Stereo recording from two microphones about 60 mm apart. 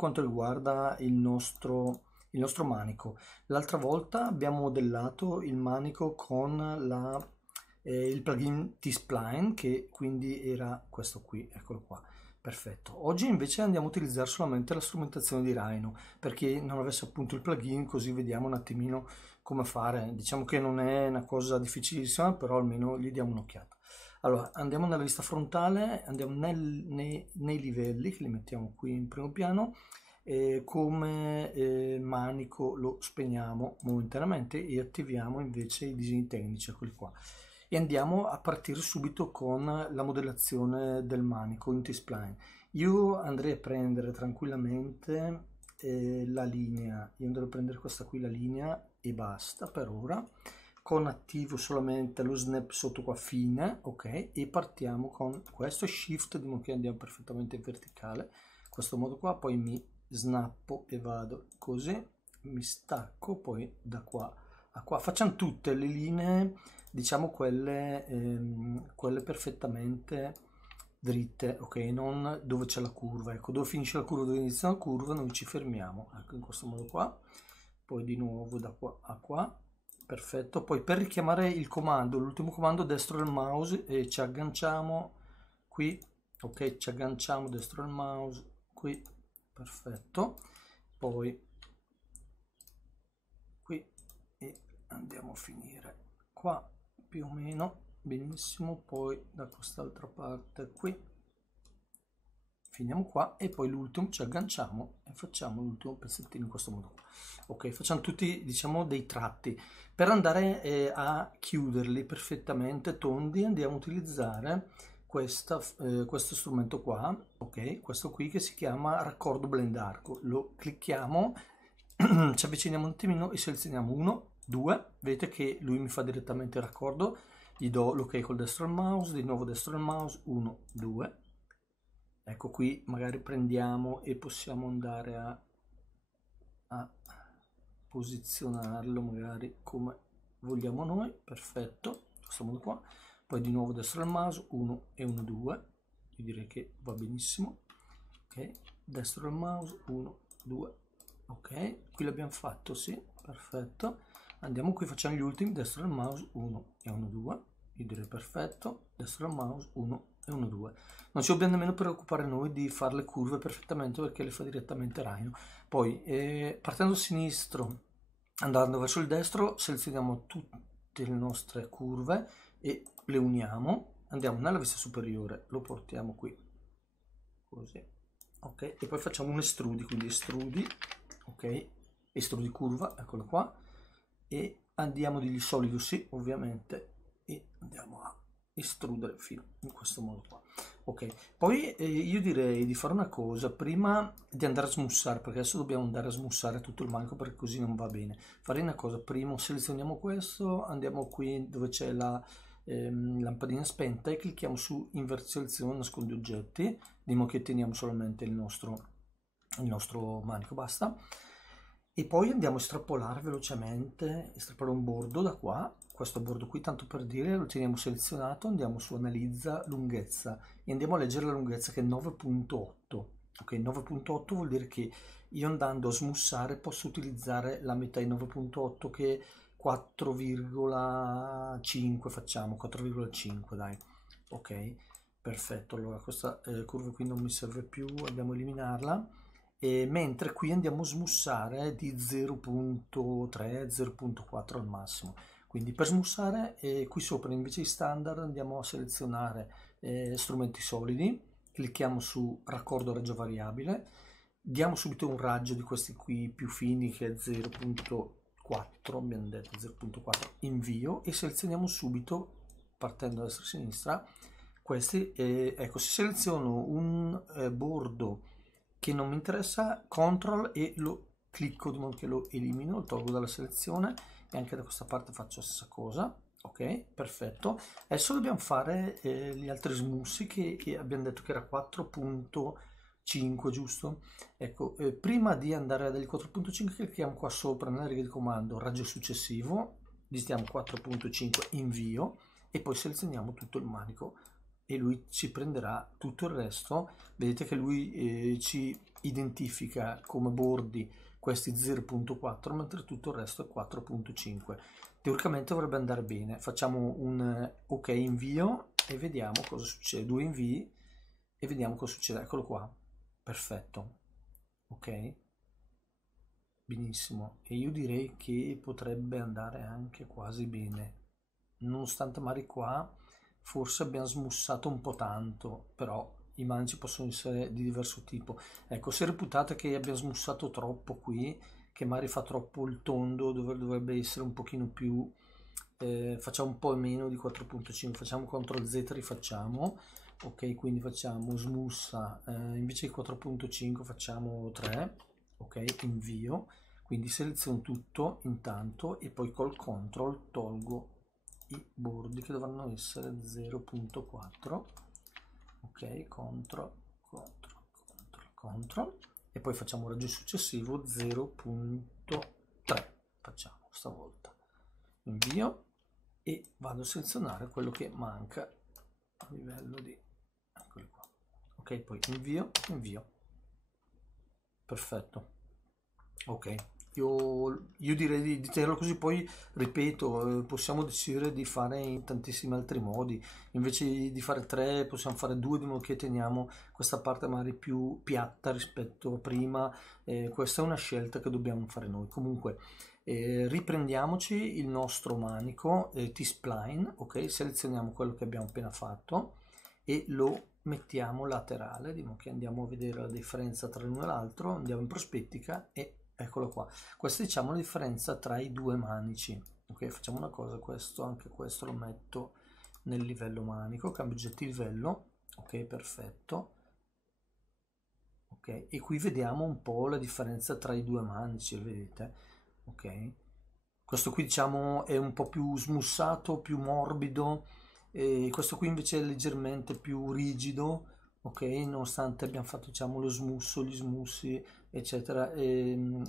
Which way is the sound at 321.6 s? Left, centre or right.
Centre.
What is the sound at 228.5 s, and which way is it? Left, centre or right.
Speech, centre.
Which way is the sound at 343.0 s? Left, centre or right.
Centre.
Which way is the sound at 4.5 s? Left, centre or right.
Centre.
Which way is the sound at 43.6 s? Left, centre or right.
Centre.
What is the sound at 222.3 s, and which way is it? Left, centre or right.
Speech, centre.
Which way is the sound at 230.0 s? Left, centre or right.
Centre.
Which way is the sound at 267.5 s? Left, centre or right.
Centre.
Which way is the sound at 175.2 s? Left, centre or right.
Centre.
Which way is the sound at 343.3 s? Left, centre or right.
Centre.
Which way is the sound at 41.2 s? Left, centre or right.
Centre.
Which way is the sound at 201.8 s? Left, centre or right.
Centre.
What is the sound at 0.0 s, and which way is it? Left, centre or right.
Speech, centre.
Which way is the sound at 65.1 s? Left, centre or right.
Centre.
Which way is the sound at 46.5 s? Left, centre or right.
Centre.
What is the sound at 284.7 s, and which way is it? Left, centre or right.
Speech, centre.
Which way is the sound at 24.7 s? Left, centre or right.
Centre.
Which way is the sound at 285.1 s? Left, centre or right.
Centre.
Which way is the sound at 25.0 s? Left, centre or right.
Centre.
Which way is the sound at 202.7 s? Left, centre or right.
Centre.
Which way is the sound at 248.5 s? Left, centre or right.
Centre.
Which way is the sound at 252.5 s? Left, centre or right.
Centre.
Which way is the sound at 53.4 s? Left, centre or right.
Centre.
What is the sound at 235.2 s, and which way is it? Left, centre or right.
Speech, centre.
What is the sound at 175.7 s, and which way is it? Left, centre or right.
Speech, centre.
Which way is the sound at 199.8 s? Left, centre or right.
Centre.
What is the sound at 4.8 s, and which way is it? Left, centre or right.
Speech, centre.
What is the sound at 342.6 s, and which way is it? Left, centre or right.
Speech, centre.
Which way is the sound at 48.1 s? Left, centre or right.
Centre.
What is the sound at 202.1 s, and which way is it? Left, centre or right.
Speech, centre.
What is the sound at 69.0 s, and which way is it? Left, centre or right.
Speech, centre.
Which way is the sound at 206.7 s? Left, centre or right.
Centre.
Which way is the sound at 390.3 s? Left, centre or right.
Centre.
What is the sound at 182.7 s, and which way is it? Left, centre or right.
Speech, centre.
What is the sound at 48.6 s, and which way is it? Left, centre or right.
Speech, centre.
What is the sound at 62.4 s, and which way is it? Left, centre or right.
Speech, right.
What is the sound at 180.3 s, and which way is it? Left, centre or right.
Speech, right.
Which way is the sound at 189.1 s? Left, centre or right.
Centre.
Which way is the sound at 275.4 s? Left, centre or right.
Centre.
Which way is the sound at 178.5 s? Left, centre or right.
Centre.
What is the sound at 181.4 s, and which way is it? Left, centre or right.
Speech, centre.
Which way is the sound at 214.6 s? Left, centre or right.
Centre.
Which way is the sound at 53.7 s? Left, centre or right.
Centre.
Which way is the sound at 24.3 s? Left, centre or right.
Centre.